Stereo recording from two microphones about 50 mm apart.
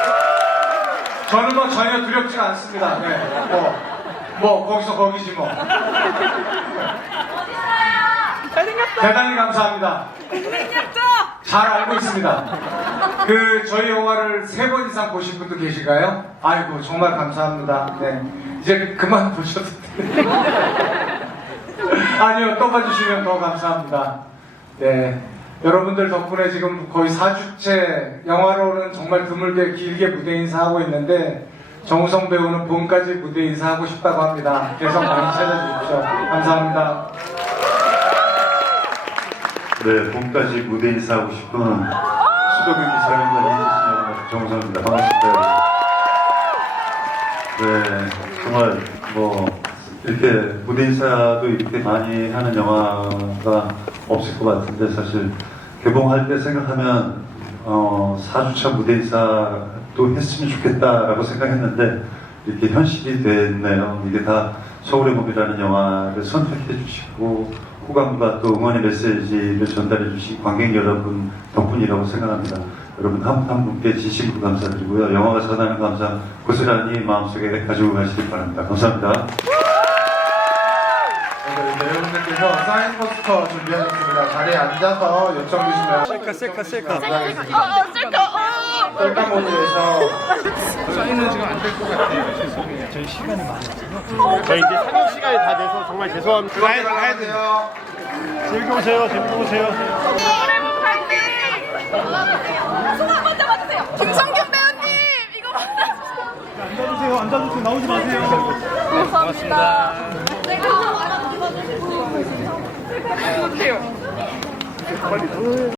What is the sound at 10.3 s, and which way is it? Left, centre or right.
Speech, left.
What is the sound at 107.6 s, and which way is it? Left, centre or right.
Speech, right.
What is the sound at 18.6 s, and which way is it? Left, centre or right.
Speech, right.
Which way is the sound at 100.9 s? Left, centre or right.
Centre.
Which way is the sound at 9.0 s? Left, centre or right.
Right.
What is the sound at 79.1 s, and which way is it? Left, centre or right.
Speech, left.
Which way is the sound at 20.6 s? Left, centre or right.
Right.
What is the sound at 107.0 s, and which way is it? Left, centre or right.
Speech, centre.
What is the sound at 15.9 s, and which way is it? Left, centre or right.
A man's voice, right.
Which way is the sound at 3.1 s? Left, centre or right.
Left.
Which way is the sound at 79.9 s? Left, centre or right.
Right.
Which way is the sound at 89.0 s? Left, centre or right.
Right.